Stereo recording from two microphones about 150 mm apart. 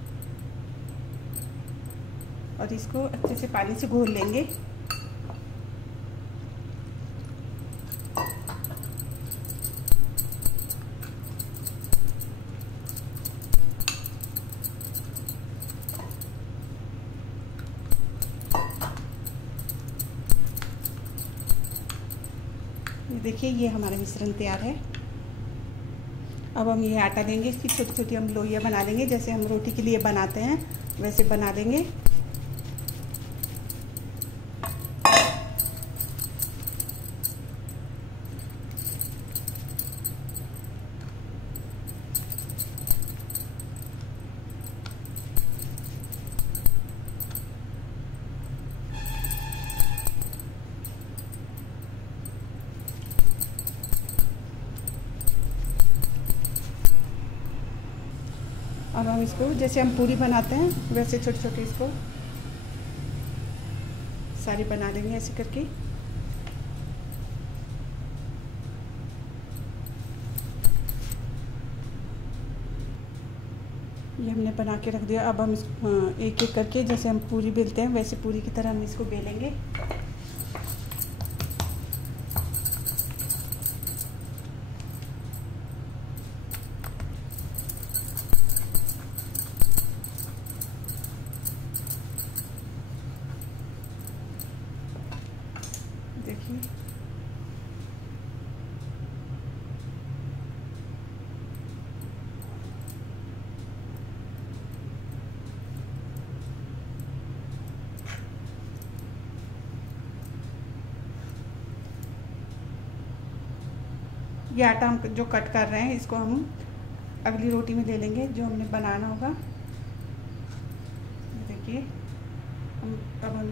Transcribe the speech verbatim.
और इसको अच्छे से पानी से घोल लेंगे। देखिए ये हमारा मिश्रण तैयार है। अब हम ये आटा लेंगे, इसकी छोटी छोटी हम लोइयाँ बना लेंगे, जैसे हम रोटी के लिए बनाते हैं वैसे बना लेंगे। अब हम इसको जैसे हम पूरी बनाते हैं वैसे छोटे छोटे इसको सारी बना लेंगे ऐसे करके। ये हमने बना के रख दिया। अब हम इस एक एक करके जैसे हम पूरी बेलते हैं वैसे पूरी की तरह हम इसको बेलेंगे। देखिए ये आटा हम जो कट कर रहे हैं इसको हम अगली रोटी में ले लेंगे जो हमने बनाना होगा। देखिए हम अब हम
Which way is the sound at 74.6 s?
40° left (ahead or behind).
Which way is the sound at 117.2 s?
65° left (ahead or behind).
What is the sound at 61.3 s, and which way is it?
Speech, 75° left (ahead or behind).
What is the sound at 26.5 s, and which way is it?
A woman's voice, 45° left (ahead or behind).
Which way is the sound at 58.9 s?
55° left (ahead or behind).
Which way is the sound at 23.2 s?
55° left (ahead or behind).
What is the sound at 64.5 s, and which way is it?
A woman's voice, 60° left (ahead or behind).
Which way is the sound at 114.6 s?
70° left (ahead or behind).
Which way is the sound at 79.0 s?
60° left (ahead or behind).